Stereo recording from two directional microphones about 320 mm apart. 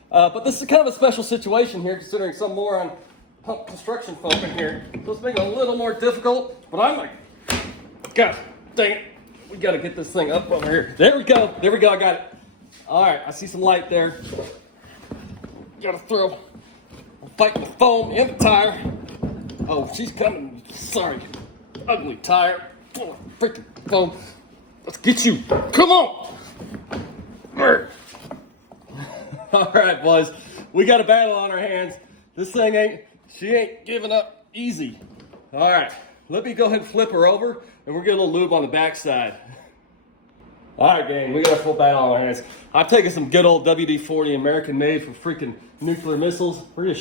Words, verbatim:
Uh, but this is kind of a special situation here, considering some moron pump construction folk in here. So it's making it a little more difficult, but I'm like, God dang it. We got to get this thing up over here. There we go. There we go. I got it. All right. I see some light there. Got to throw. I'll fight the foam in the tire. Oh, she's coming. Sorry. Ugly tire. Full of freaking foam. Let's get you. Come on. All right, boys. We got a battle on our hands. This thing ain't, she ain't giving up easy. All right. Let me go ahead and flip her over, and we'll get a little lube on the backside. All right, gang. We got a full battle on our hands. I've taken some good old W D forty American made for freaking nuclear missiles. We're gonna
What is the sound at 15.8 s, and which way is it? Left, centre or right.
Speech, left.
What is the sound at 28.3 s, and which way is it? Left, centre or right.
Mechanisms, centre.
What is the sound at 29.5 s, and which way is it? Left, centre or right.
A man's voice, left.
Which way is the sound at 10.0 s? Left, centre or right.
Centre.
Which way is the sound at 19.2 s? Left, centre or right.
Centre.